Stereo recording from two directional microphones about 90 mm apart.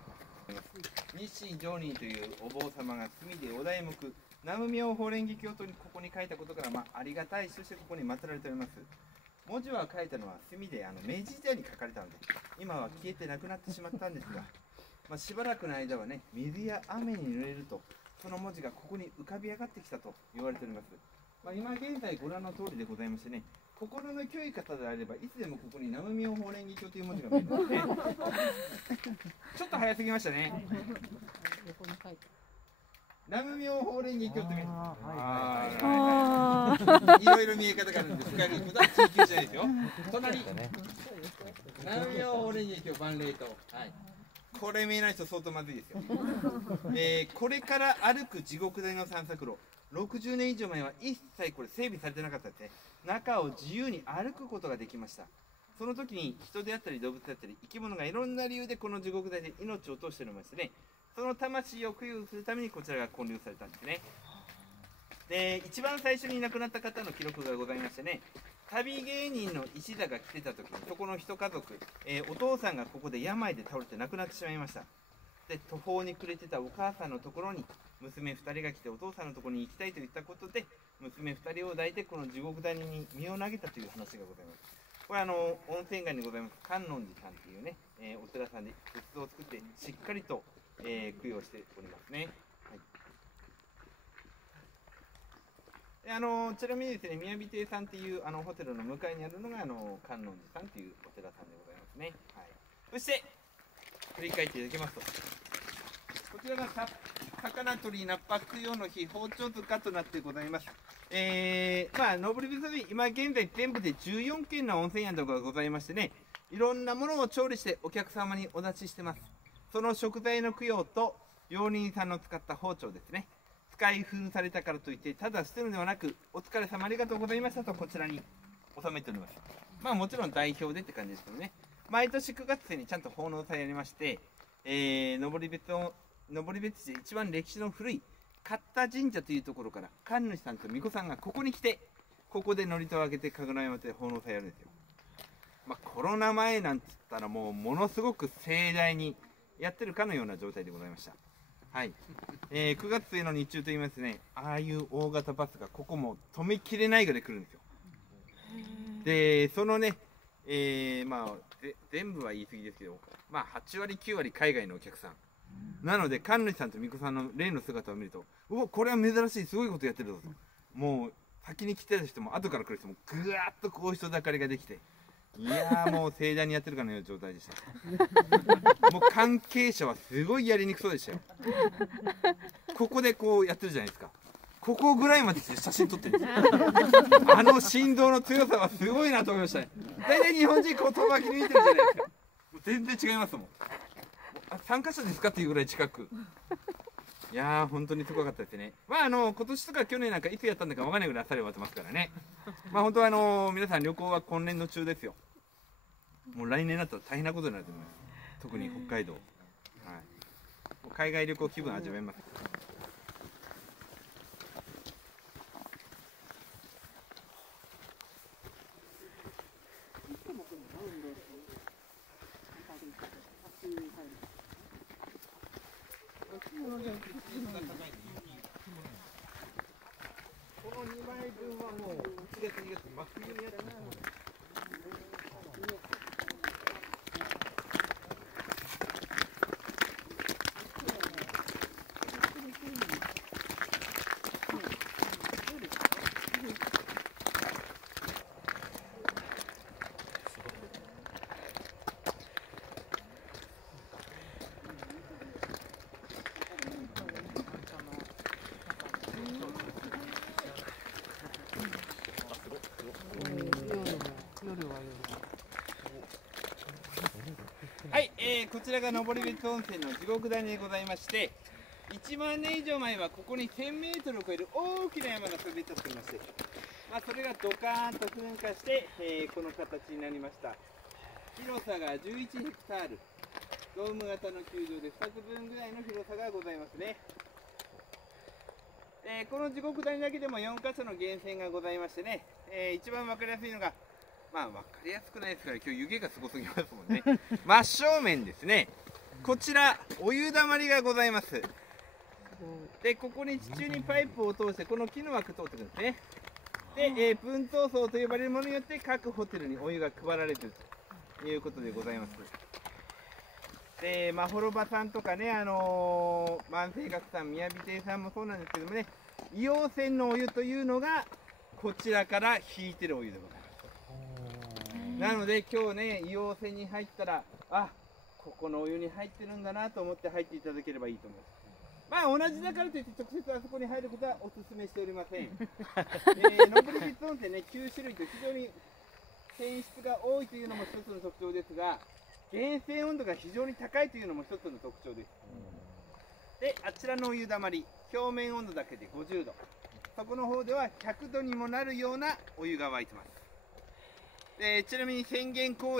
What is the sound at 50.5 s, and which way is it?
Speech, 40° left (ahead or behind).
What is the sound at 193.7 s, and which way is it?
Dog, 35° right (ahead or behind).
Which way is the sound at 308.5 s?
5° right (ahead or behind).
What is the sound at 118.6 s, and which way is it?
A man's voice, 5° left (ahead or behind).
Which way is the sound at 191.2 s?
35° right (ahead or behind).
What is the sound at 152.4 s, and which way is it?
Speech, 15° left (ahead or behind).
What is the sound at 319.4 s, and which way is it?
Speech, 5° right (ahead or behind).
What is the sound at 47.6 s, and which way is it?
Speech, 70° left (ahead or behind).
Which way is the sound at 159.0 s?
10° left (ahead or behind).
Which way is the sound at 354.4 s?
10° left (ahead or behind).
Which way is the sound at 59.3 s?
10° left (ahead or behind).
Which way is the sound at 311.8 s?
10° left (ahead or behind).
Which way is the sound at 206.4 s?
10° left (ahead or behind).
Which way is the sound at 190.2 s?
15° left (ahead or behind).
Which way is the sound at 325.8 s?
20° right (ahead or behind).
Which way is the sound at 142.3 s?
10° left (ahead or behind).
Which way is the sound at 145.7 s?
10° left (ahead or behind).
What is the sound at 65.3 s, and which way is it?
Speech, 5° left (ahead or behind).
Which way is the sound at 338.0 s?
30° right (ahead or behind).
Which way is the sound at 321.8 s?
Centre (ahead or behind).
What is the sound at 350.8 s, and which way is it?
Speech, 5° right (ahead or behind).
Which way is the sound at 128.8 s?
Centre (ahead or behind).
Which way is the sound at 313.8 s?
15° right (ahead or behind).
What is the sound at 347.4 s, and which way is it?
Speech, 5° right (ahead or behind).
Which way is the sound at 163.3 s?
5° right (ahead or behind).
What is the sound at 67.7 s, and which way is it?
Speech, centre (ahead or behind).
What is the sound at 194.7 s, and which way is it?
Speech, 15° left (ahead or behind).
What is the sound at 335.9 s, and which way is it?
Speech, 45° right (ahead or behind).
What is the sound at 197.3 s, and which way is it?
Speech, 5° left (ahead or behind).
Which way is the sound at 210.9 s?
10° left (ahead or behind).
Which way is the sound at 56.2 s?
30° left (ahead or behind).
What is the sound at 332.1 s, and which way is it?
Speech, 35° right (ahead or behind).